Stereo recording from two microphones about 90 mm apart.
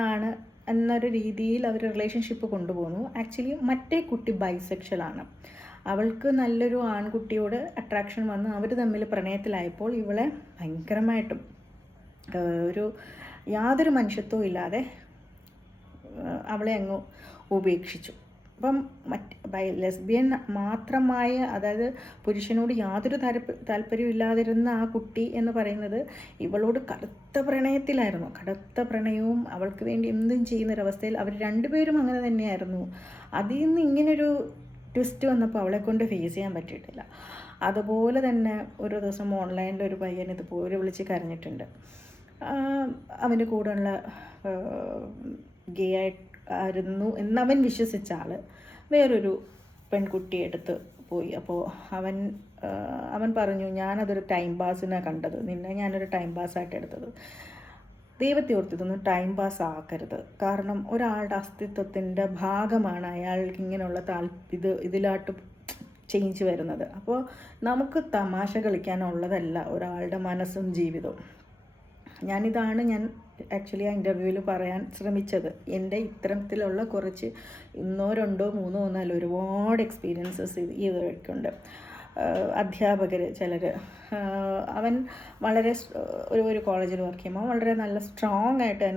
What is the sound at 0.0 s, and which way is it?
A woman's voice, 25° right (ahead or behind).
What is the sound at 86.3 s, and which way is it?
Speech, 25° right (ahead or behind).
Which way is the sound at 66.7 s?
25° right (ahead or behind).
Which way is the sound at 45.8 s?
25° right (ahead or behind).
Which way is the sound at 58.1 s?
25° right (ahead or behind).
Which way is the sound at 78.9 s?
25° right (ahead or behind).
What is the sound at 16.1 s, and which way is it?
A woman's voice, 25° right (ahead or behind).